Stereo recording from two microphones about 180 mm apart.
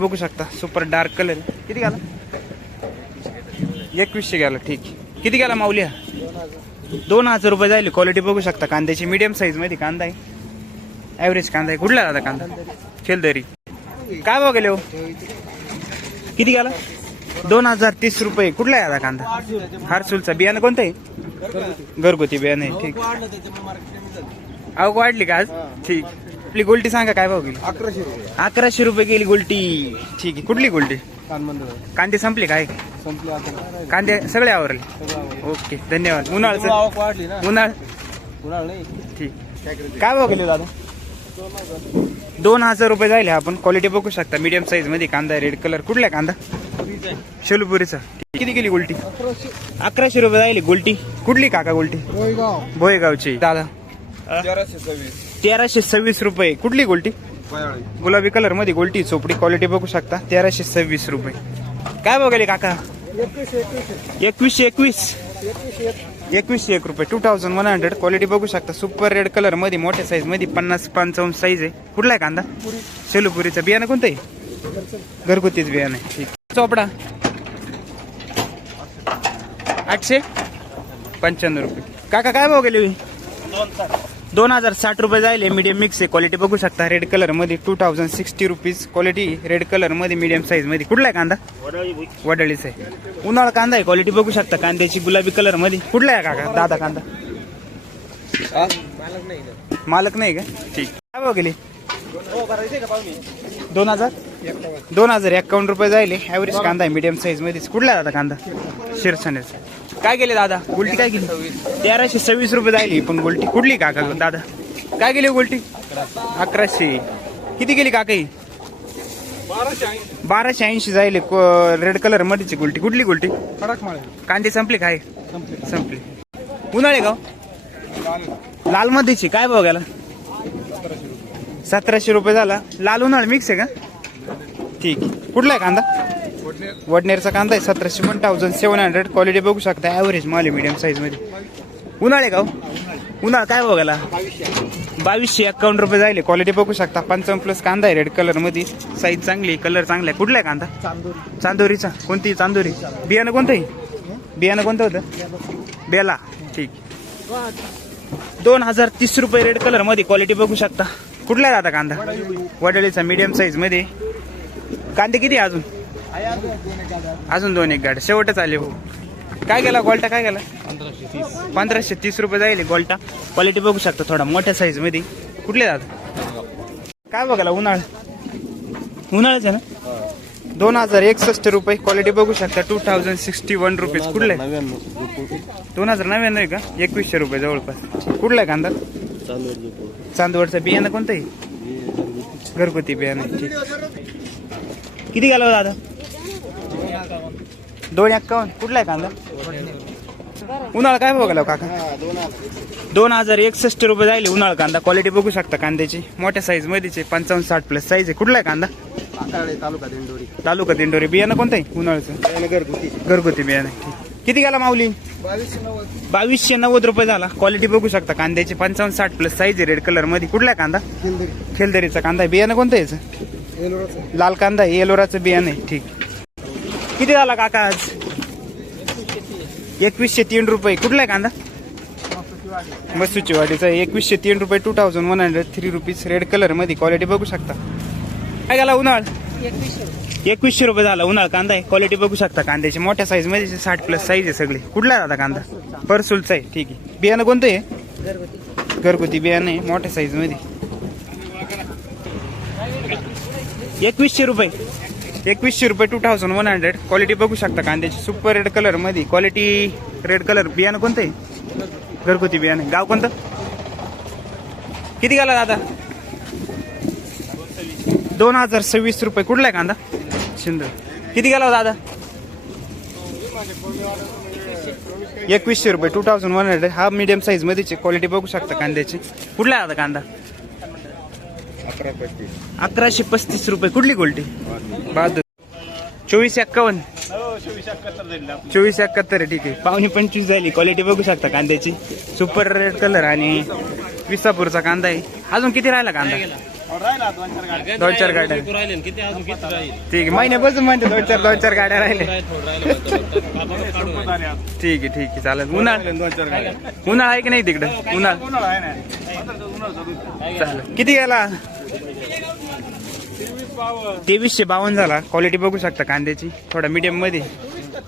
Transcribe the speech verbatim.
बघू शकता super dark colour. किती गेला? एकवीसशे गेला. ठीक. किती गेला माऊली? दोन हजार रुपये जाईल. क्वालिटी बघू शकता कांद्याची. मीडियम साईज मध्ये कांदा आहे. ॲव्हरेज कांदा आहे. कुठला दादा कांदा? खेलदरी. काय भाव गेले हो? किती गेला? दोन हजार तीस रुपये. कुठला आहे दादा कांदा? हारसूलचा. बियाणं कोणतं आहे? घरगुती बियाणं आहे. ठीक. आवक वाढली का आज? ठीक. आपली गोल्टी सांगा काय भाव गेली? अकराशे रुपये. अकराशे रुपये गेली गोल्टी. ठीक आहे. कुठली गोल्टी? कांदे संपले काय? संपले. कांदे सगळे आवरले. ओके धन्यवाद. उन्हाळ्याचं आवक वाढली ना? उन्हाळ उन्हाळ नाही. ठीक. काय भाव गेले दादा? दोन हजार रुपये जायले. आपण क्वालिटी बघू शकता. मीडियम साईज मध्ये कांदा आहे. Red colour. कुठला कांदा? शेलपुरीचा. किती गेली गोल्टी? अकराशे रुपये जायले गोल्टी. कुठली काका गोल्टी? भोयगावची. दादा तेराशे सव्वीस. तेराशे सव्वीस रुपये. कुठली गोल्टी? गुलाबी कलर मध्ये गोल्टी चोपडी. क्वालिटी बघू शकता. तेराशे सव्वीस रुपये. काय बघायले काका? एकवीसशे एकवीस. एकवीसशे एक रुपये. Two thousand one hundred. Quality बघू शकता. सुपर रेड कलर मध्ये मोठ्या साईज मध्ये पन्नास पंचावन्न साईज आहे. कुठला आहे कांदा? शेलपुरीचा. बियाणं कोणतं आहे? घरगुतीच बियाणं आहे. ठीक. चोपडा आठशे पंच्याण्णव रुपये. काका काय भाव गेले? दोन हजार साठ रुपये जायले. मीडियम मिक्स आहे. क्वालिटी बघू शकता. रेड कलर मध्ये two thousand sixty rupees. Quality red colour मध्ये मीडियम साईज मध्ये. कुठला आहे कांदा? वडाळीचा आहे. उन्हाळा कांदा आहे. क्वालिटी बघू शकता कांद्याची. गुलाबी कलर मध्ये. कुठला आहे काका दादा कांदा? मालक नाही का? ठीक. काय भाव गेले? दोन हजार दोन हजार एक्कावन्न रुपये जायले. ॲव्हरेज कांदा आहे. मीडियम साईज मध्ये. कुठला दादा कांदा? शिरसाण्याचा. काय गेले दादा? गोल्टी काय गेली? तेराशे सव्वीस रुपये जायली. पण गोल्टी कुठली काका दादा? काय गेली गोल्टी? अकराशे. किती गेली काका? बाराशे ऐंशी जायले. Red colour मध्येची गोल्टी. कुठली गोल्टी? कांदे संपले काय? संपले. उन्हाळे गाव लाल मध्येची. काय भाव गेला? सतराशे रुपये झाला. लाल उन्हाळ मिक्स आहे का? ठीक. कुठला आहे कांदा? वडनेरचा कांदा आहे. सतराशे one thousand seven hundred. Quality बघू शकता. ॲव्हरेज माल आहे मीडियम साईज मध्ये. उन्हाळे गाव उन्हाळ. काय बघायला? बावीसशे एक्कावन्न रुपये जायले. क्वालिटी बघू शकता. पंचावन्न प्लस कांदा आहे. रेड कलर मध्ये. साईज चांगली. कलर चांगला आहे. कुठला आहे कांदा? चांदोरीचा. कोणती चांदोरी? बियाणं कोणतं आहे? बियाणं कोणतं होतं? बेला. ठीक. दोन हजार तीस रुपये रेड कलर मध्ये. क्वालिटी बघू शकता. कुठला आहे आता कांदा? वडाळीचा. मीडियम साईज मध्ये. कांदे किती अजून? अजून दोन एक गाड्या. शेवटच आले हो. काय गेला गोल्टा? काय गेला? पंधराशे तीस रुपये जाईल गोल्टा. क्वालिटी बघू शकता. थोडा मोठ्या साईज मध्ये. कुठले दादा? काय बघायला उन्हाळ उन्हाळ्याच आहे ना दोन हजार एकसष्ट रुपये क्वालिटी बघू शकता two thousand sixty one rupees कुठले दोन हजार नव्याण्णव आहे का एकवीसशे रुपये जवळपास कुठला आहे कांदा चांदवडचं बियाणं कोणतंही घरगुती बियाणं ठीक किती घालावं दादा दोन एक्कावन्न कुठला आहे कांदा उन्हाळा काय बघायला काका दोन हजार एकसष्ट रुपये जाईल उन्हाळा कांदा क्वालिटी बघू शकता कांद्याची मोठ्या साईज मध्येचे पंचावन्न साठ प्लस साईज आहे कुठला आहे कांदा तालुका दिंडोरी तालुका दिंडोरी बियाणं कोणतं आहे उन्हाळ्याचं घरगुती घरगुती बियाणं किती गेला माऊली बावीसशे नव्वद रुपये झाला क्वालिटी बघू शकता कांद्याची पंचावन्न साठ प्लस साईज आहे रेड कलर मध्ये कुठला कांदा खेलदरीचा कांदा आहे बियाणं कोणतं याचं लाल कांदा आहे एलोराचं बियाणं आहे ठीक किती झाला काका आज एकवीसशे तीन रुपये कुठला कांदा मसूची वाडीचा एकवीसशे तीन रुपये two thousand one hundred three rupees red colour मध्ये क्वालिटी बघू शकता काय गेला उन्हाळ एकवीसशे रुपये झाला उन्हाळ कांदा आहे क्वालिटी बघू शकता कांद्याची मोठ्या साईज मध्ये साठ प्लस साईज आहे सगळी कुठला दादा कांदा परसुलचा आहे ठीक आहे बियाणं कोणतं आहे घरगुती बियाणं आहे मोठ्या साईज मध्ये एकवीसशे रुपये एकवीसशे रुपये two thousand one hundred quality बघू शकता कांद्याची सुपर रेड कलर मध्ये क्वालिटी रेड कलर बियाणं कोणतं आहे घरगुती बियाणं गाव कोणतं किती गेला दादा दोन हजार सव्वीस रुपये कुठला आहे कांदा शिंदे किती गेला दादा एकवीसशे रुपये टू थाउजंड वन हंड्रेड हा मीडियम साईज मध्ये क्वालिटी बघू शकता कांद्याची कुठला आहे दादा कांदा अकराशे पस्तीस रुपये कुठली क्वालिटी बहादूर चोवीस एक्कावन्न चोवीस एकाहत्तर ठीक आहे पावणे पंचवीस झाली क्वालिटी बघू शकता कांद्याची सुपर रेड कलर आणि विसापूरचा कांदा आहे अजून किती राहिला कांदा दोन चार गाड्या ठीक आहे महिने बसून म्हणते दोन चार दोन चार गाड्या राहिले ठीक आहे ठीक आहे चालेल उन्हाळा दोन चार गाड्या उन्हाळा आहे की नाही तिकडं उन्हाळा चालेल किती गेला तेवीसशे बावन्न झाला क्वालिटी बघू शकता कांद्याची थोडा मीडियम मध्ये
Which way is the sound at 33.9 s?
15° left (ahead or behind).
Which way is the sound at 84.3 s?
30° left (ahead or behind).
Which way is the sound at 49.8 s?
35° left (ahead or behind).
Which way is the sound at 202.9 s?
35° left (ahead or behind).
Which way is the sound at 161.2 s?
10° left (ahead or behind).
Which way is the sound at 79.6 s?
Centre (ahead or behind).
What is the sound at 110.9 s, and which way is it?
Speech, 25° left (ahead or behind).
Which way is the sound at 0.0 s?
5° left (ahead or behind).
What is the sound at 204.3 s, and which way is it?
A man's voice, 25° left (ahead or behind).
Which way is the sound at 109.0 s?
5° left (ahead or behind).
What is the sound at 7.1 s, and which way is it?
Speech, 35° left (ahead or behind).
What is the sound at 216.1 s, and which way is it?
A man's voice, 40° left (ahead or behind).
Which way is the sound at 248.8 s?
Centre (ahead or behind).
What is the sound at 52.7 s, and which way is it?
Speech, 15° left (ahead or behind).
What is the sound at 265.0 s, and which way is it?
Speech, 5° left (ahead or behind).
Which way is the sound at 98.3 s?
60° left (ahead or behind).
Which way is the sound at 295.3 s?
5° left (ahead or behind).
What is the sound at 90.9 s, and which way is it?
Speech, 10° left (ahead or behind).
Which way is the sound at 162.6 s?
20° left (ahead or behind).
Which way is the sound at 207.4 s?
20° left (ahead or behind).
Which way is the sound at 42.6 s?
15° left (ahead or behind).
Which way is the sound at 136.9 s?
Centre (ahead or behind).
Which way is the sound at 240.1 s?
40° left (ahead or behind).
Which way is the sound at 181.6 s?
Centre (ahead or behind).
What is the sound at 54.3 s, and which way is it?
Speech, 40° left (ahead or behind).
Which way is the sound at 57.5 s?
15° left (ahead or behind).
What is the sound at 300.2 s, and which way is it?
A man's voice, 30° left (ahead or behind).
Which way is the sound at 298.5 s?
70° left (ahead or behind).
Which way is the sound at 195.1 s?
45° left (ahead or behind).